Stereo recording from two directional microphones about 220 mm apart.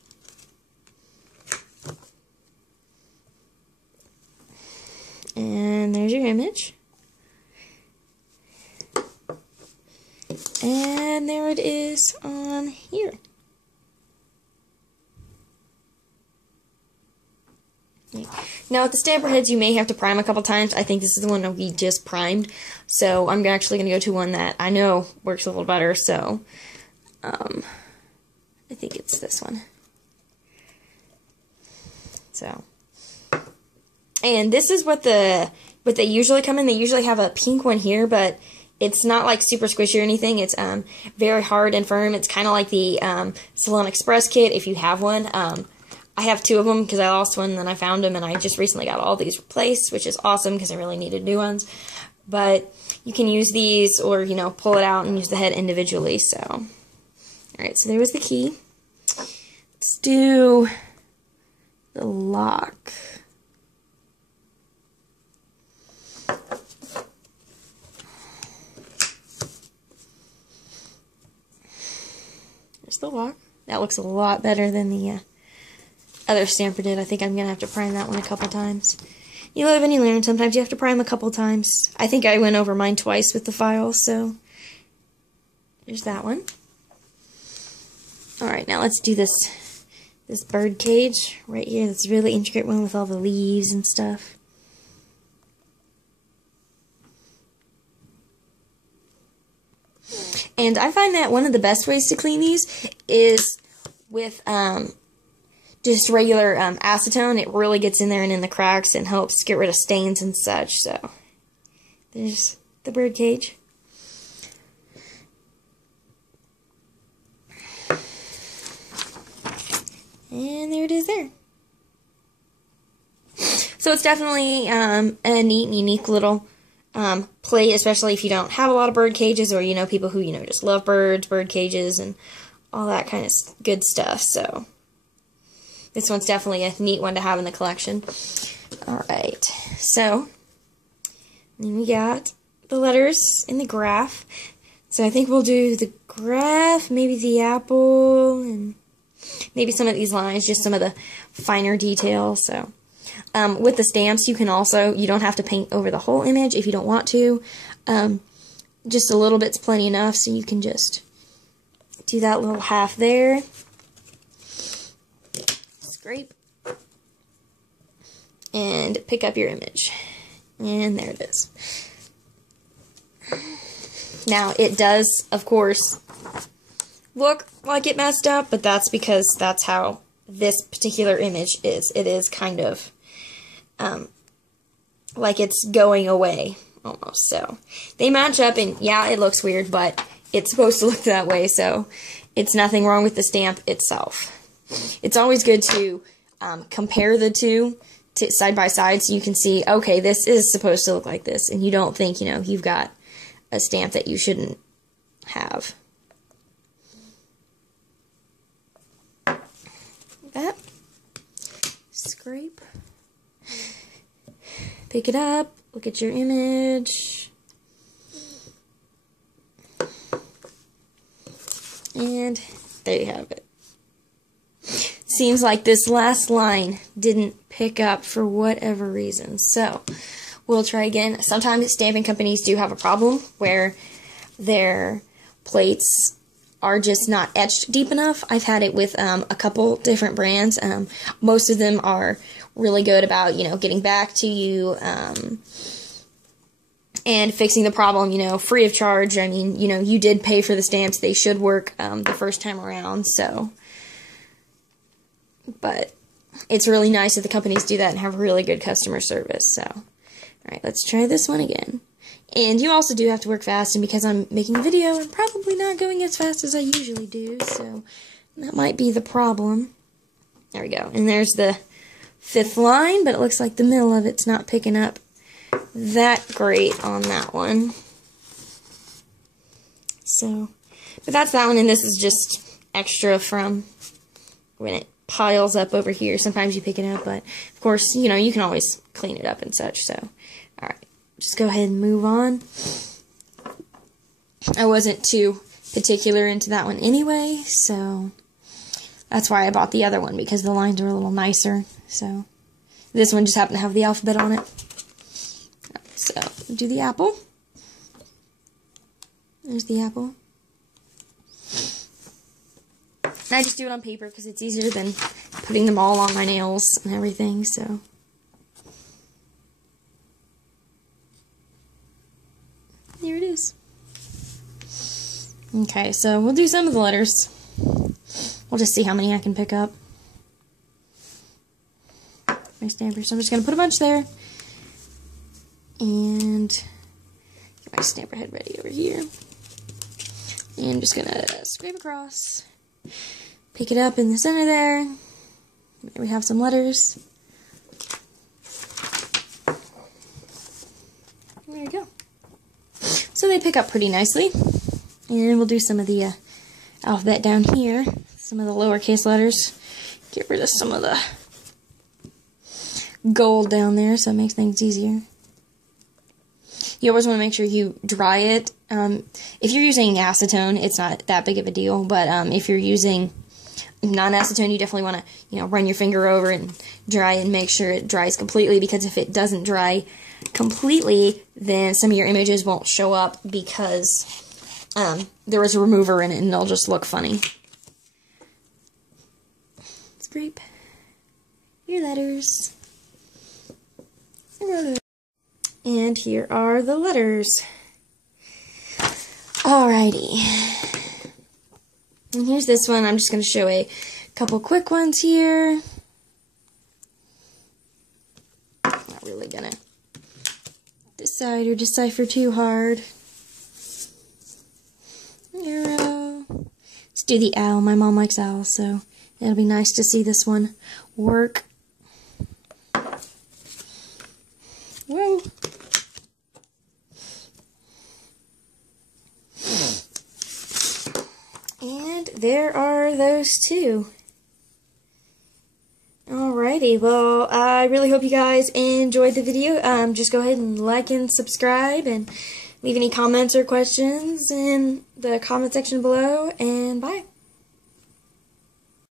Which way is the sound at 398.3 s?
10° right (ahead or behind).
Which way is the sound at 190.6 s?
Centre (ahead or behind).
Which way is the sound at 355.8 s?
15° right (ahead or behind).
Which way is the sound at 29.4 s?
15° right (ahead or behind).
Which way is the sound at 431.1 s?
15° right (ahead or behind).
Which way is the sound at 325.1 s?
Centre (ahead or behind).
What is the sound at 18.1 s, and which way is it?
A woman's voice, 5° right (ahead or behind).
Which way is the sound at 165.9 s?
10° right (ahead or behind).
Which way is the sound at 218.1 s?
20° right (ahead or behind).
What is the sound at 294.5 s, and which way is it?
A woman's voice, 15° right (ahead or behind).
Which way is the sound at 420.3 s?
20° right (ahead or behind).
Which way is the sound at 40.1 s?
15° right (ahead or behind).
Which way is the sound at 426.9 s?
30° right (ahead or behind).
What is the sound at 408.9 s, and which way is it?
Stir, 15° right (ahead or behind).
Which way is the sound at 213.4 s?
15° right (ahead or behind).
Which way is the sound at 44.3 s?
15° right (ahead or behind).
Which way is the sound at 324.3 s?
Centre (ahead or behind).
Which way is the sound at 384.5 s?
20° right (ahead or behind).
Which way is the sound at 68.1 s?
10° right (ahead or behind).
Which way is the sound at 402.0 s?
15° right (ahead or behind).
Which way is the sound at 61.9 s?
5° right (ahead or behind).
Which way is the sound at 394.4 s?
15° right (ahead or behind).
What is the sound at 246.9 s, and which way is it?
Speech, 5° right (ahead or behind).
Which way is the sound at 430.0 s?
Centre (ahead or behind).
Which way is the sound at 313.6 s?
10° right (ahead or behind).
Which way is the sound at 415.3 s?
15° right (ahead or behind).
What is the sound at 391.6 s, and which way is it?
Speech, 10° right (ahead or behind).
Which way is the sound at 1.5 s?
15° left (ahead or behind).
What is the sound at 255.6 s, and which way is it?
Speech, 10° right (ahead or behind).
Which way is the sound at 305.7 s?
15° right (ahead or behind).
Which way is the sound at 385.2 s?
15° right (ahead or behind).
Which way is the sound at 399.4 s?
15° right (ahead or behind).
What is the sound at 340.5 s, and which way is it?
Speech, 20° right (ahead or behind).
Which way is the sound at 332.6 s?
5° right (ahead or behind).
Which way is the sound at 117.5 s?
5° right (ahead or behind).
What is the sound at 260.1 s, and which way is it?
Speech, 10° right (ahead or behind).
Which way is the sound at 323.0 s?
10° right (ahead or behind).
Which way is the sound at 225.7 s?
Centre (ahead or behind).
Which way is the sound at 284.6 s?
5° right (ahead or behind).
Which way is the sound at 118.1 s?
Centre (ahead or behind).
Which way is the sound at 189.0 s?
10° right (ahead or behind).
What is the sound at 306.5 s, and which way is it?
A woman's voice, 15° right (ahead or behind).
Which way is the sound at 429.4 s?
20° right (ahead or behind).